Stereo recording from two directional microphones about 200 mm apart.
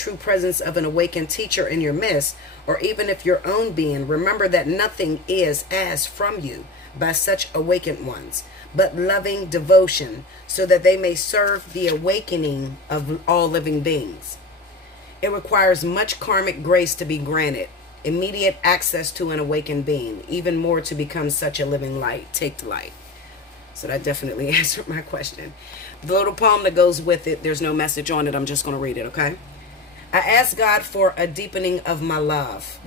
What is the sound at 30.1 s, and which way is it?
Speech, 55° left (ahead or behind).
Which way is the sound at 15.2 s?
50° left (ahead or behind).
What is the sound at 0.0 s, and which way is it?
Speech, 50° left (ahead or behind).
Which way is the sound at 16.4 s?
50° left (ahead or behind).